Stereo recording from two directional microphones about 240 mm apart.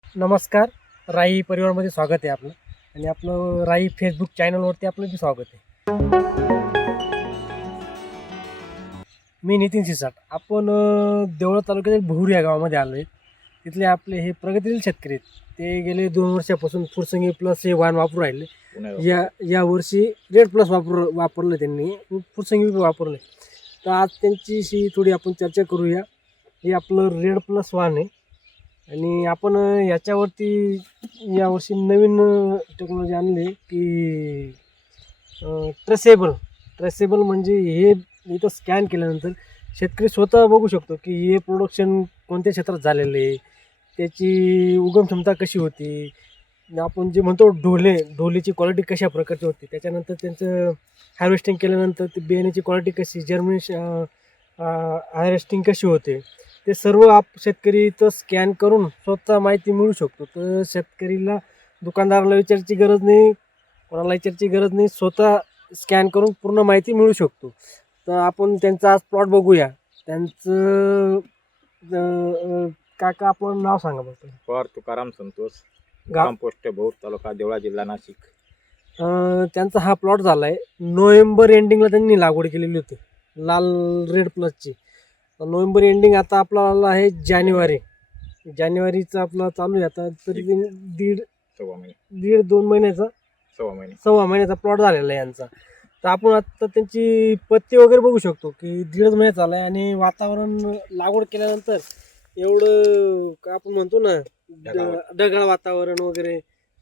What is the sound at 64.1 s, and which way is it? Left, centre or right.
Speech, centre.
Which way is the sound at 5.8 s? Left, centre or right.
Centre.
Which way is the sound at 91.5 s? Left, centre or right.
Centre.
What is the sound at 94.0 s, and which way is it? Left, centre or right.
Speech, centre.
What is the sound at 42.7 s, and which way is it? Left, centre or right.
Speech, centre.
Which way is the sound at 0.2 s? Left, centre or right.
Centre.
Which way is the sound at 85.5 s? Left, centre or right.
Centre.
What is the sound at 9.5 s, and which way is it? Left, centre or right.
Speech, centre.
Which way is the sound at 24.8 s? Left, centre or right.
Left.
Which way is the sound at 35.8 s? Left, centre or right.
Centre.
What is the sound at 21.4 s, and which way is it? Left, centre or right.
Speech, centre.